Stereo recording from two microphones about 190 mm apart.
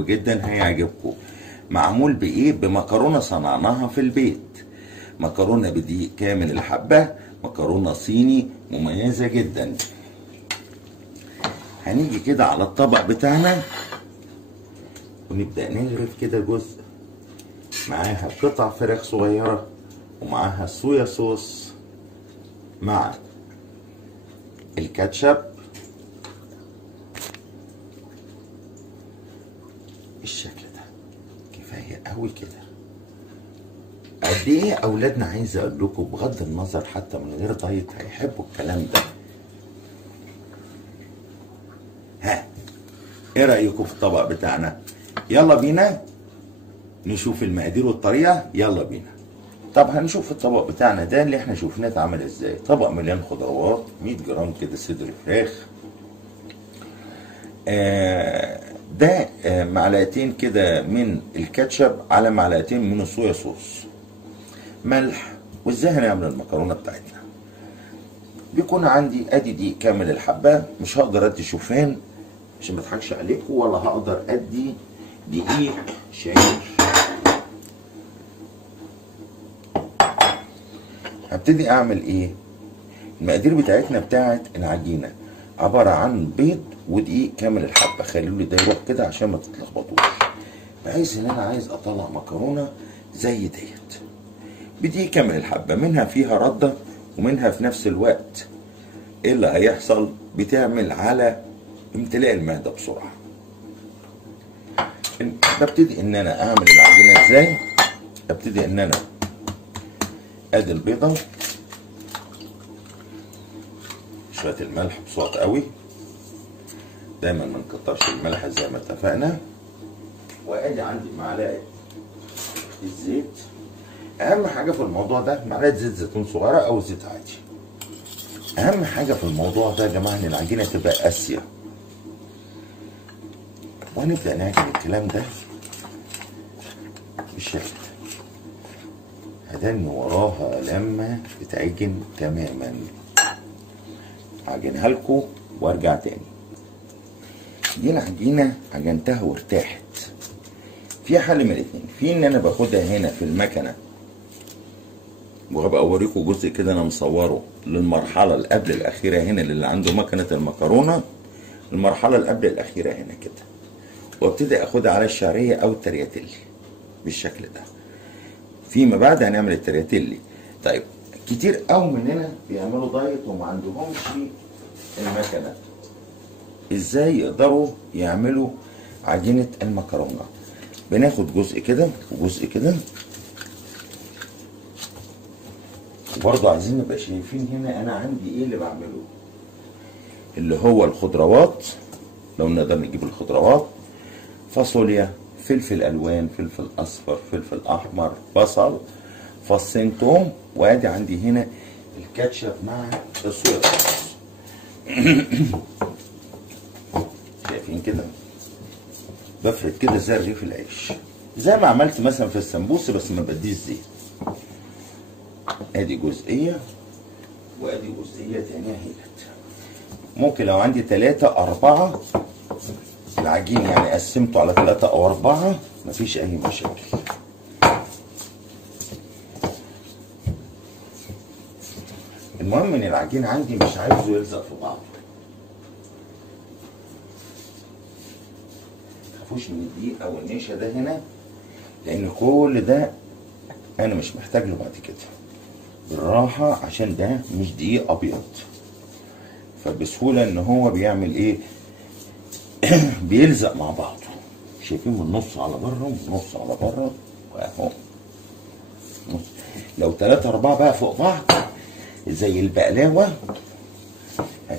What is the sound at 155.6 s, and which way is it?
Speech, 45° right (ahead or behind).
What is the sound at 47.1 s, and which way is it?
A man's voice, 45° right (ahead or behind).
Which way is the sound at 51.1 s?
55° right (ahead or behind).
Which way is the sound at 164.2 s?
50° right (ahead or behind).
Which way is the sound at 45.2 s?
45° right (ahead or behind).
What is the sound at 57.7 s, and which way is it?
A man's voice, 55° right (ahead or behind).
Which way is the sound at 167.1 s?
50° right (ahead or behind).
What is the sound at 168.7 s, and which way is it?
Speech, 50° right (ahead or behind).